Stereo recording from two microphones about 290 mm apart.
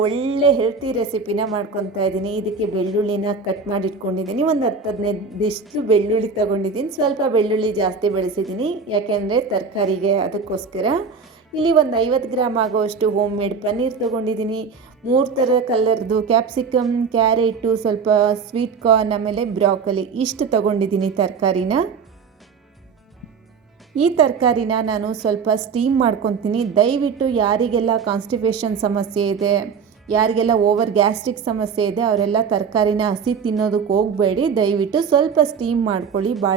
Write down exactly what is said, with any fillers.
ಒಳ್ಳೆ ಹೆಲ್ತಿ ರೆಸಿಪಿನ ಮಾಡ್ಕೊತಾ ಇದ್ದೀನಿ. ಇದಕ್ಕೆ ಬೆಳ್ಳುಳ್ಳಿನ ಕಟ್ ಮಾಡಿ ಇಟ್ಕೊಂಡಿದ್ದೀನಿ. ಒಂದು ಹತ್ತು ಹದಿನೈದಷ್ಟು ಬೆಳ್ಳುಳ್ಳಿ ತೊಗೊಂಡಿದ್ದೀನಿ. ಸ್ವಲ್ಪ ಬೆಳ್ಳುಳ್ಳಿ ಜಾಸ್ತಿ ಬೆಳೆಸಿದ್ದೀನಿ ಯಾಕೆಂದರೆ ತರಕಾರಿಗೆ, ಅದಕ್ಕೋಸ್ಕರ. ಇಲ್ಲಿ ಒಂದು ಐವತ್ತು ಗ್ರಾಮ್ ಆಗೋಷ್ಟು ಹೋಮ್ ಮೇಡ್ ಪನ್ನೀರ್ ತೊಗೊಂಡಿದ್ದೀನಿ. ಮೂರು ಥರ ಕಲರ್ದು ಕ್ಯಾಪ್ಸಿಕಮ್, ಕ್ಯಾರೆಟು, ಸ್ವಲ್ಪ ಸ್ವೀಟ್ ಕಾರ್ನ್, ಆಮೇಲೆ ಬ್ರಾಕೊಲಿ ಇಷ್ಟು ತೊಗೊಂಡಿದ್ದೀನಿ ತರಕಾರಿನ. ಈ ತರಕಾರಿನ ನಾನು ಸ್ವಲ್ಪ ಸ್ಟೀಮ್ ಮಾಡ್ಕೊತೀನಿ. ದಯವಿಟ್ಟು ಯಾರಿಗೆಲ್ಲ ಕಾನ್ಸ್ಟಿಪೇಷನ್ ಸಮಸ್ಯೆ ಇದೆ, ಯಾರಿಗೆಲ್ಲ ಓವರ್ ಗ್ಯಾಸ್ಟ್ರಿಕ್ ಸಮಸ್ಯೆ ಇದೆ, ಅವರೆಲ್ಲ ತರಕಾರಿನ ಹಸಿ ತಿನ್ನೋದಕ್ಕೆ ಹೋಗಬೇಡಿ. ದಯವಿಟ್ಟು ಸ್ವಲ್ಪ ಸ್ಟೀಮ್ ಮಾಡ್ಕೊಳ್ಳಿ. ಭಾಳ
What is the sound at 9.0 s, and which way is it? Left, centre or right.
A woman's voice, right.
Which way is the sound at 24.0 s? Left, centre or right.
Right.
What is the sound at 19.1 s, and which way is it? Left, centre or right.
Speech, centre.